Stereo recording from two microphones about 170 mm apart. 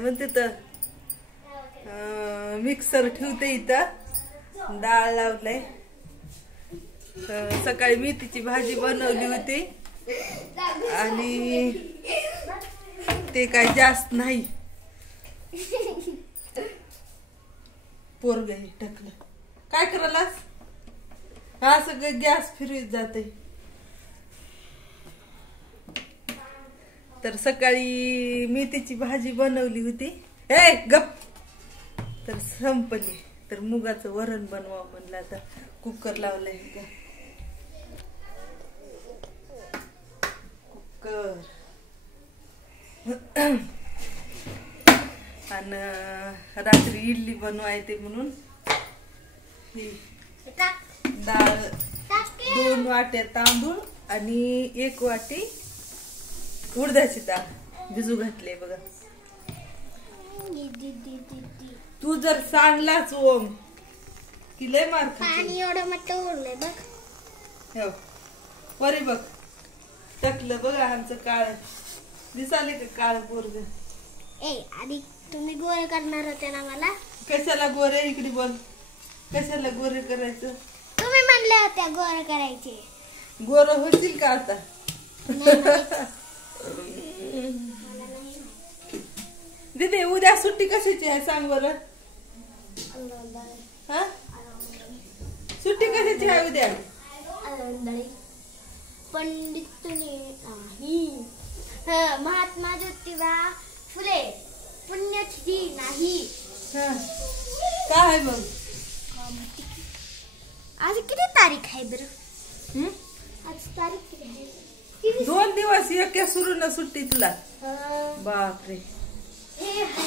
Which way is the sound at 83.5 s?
25° left (ahead or behind).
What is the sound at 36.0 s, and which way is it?
A woman's voice, 20° left (ahead or behind).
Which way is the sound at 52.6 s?
25° left (ahead or behind).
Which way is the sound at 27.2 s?
5° left (ahead or behind).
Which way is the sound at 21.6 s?
30° left (ahead or behind).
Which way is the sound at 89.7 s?
10° left (ahead or behind).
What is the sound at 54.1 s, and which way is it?
Speech, 15° left (ahead or behind).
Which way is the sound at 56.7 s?
15° left (ahead or behind).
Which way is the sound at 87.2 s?
10° left (ahead or behind).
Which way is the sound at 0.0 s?
5° left (ahead or behind).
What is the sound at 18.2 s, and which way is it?
A woman's voice, 30° left (ahead or behind).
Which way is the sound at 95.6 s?
45° left (ahead or behind).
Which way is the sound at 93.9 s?
30° left (ahead or behind).